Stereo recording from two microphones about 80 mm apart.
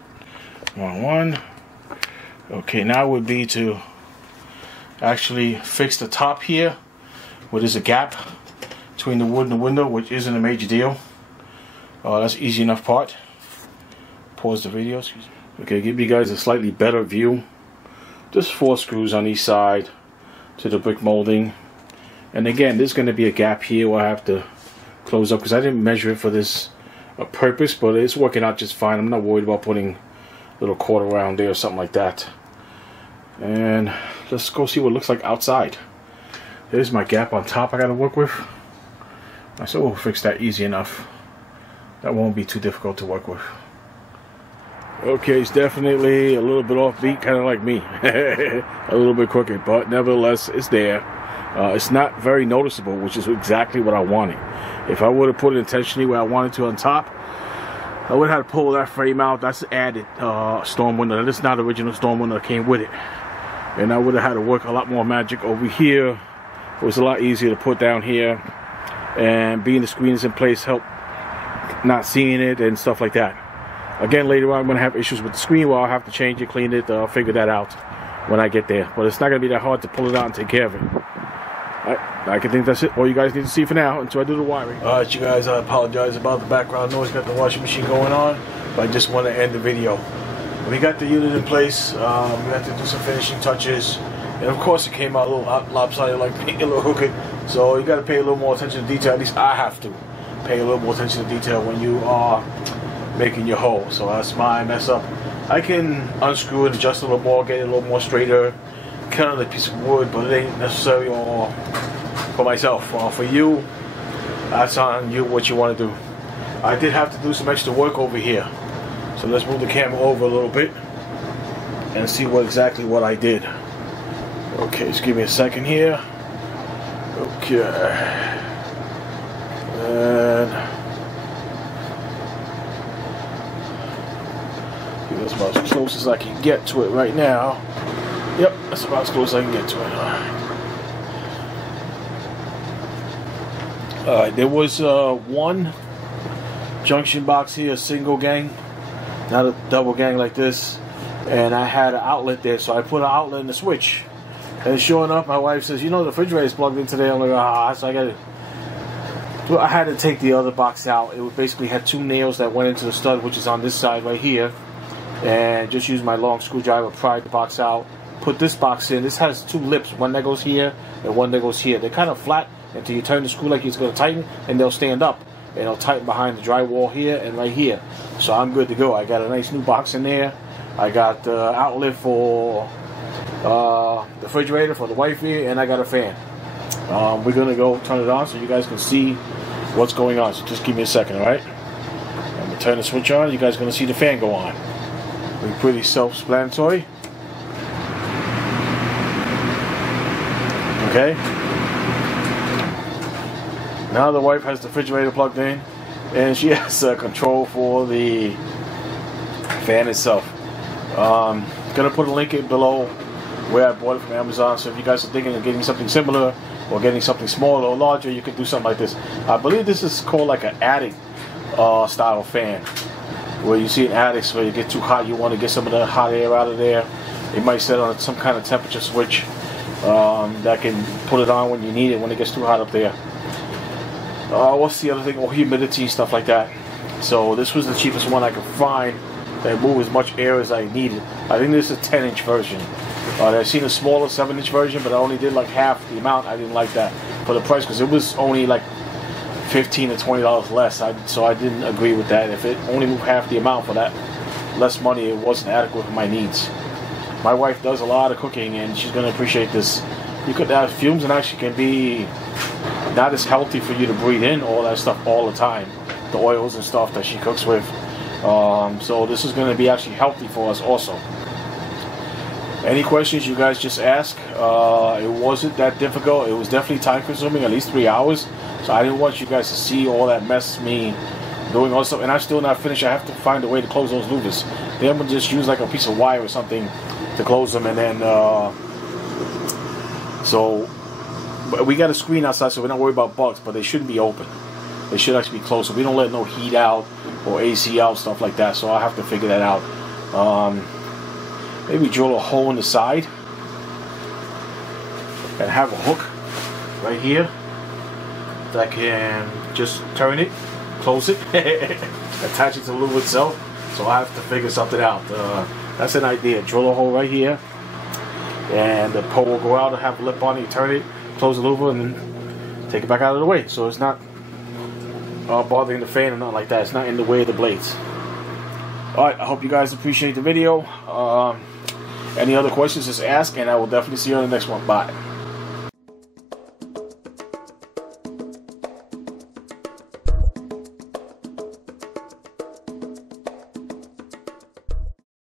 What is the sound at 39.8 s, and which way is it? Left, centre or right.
Speech, centre.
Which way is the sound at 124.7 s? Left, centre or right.
Left.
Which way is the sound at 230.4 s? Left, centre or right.
Centre.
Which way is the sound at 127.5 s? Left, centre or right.
Centre.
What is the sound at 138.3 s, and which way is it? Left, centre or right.
Speech, centre.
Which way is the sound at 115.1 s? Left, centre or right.
Centre.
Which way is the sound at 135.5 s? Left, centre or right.
Centre.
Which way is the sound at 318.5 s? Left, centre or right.
Right.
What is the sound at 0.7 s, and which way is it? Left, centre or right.
Speech, centre.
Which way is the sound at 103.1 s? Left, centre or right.
Centre.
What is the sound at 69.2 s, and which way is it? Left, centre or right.
Speech, centre.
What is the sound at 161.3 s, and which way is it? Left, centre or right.
Speech, right.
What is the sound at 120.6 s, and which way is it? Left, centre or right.
Speech, left.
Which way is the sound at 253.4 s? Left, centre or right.
Centre.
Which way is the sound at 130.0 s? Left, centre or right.
Centre.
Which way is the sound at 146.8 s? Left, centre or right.
Right.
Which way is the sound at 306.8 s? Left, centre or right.
Centre.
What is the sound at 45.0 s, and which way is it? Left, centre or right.
Speech, centre.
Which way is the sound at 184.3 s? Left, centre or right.
Right.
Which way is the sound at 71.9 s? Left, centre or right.
Centre.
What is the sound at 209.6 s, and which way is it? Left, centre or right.
Speech, centre.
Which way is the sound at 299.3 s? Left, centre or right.
Centre.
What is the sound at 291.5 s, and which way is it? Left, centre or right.
Speech, left.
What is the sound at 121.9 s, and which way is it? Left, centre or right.
Speech, left.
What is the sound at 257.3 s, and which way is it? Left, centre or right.
Speech, centre.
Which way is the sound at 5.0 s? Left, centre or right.
Centre.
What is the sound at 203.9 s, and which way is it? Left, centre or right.
Speech, centre.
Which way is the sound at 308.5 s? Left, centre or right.
Right.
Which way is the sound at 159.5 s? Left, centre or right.
Right.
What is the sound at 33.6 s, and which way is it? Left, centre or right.
Speech, centre.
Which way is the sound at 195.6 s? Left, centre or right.
Centre.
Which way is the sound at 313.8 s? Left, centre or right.
Right.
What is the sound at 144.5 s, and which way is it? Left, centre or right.
Speech, centre.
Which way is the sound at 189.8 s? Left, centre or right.
Centre.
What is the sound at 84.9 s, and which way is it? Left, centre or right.
Speech, centre.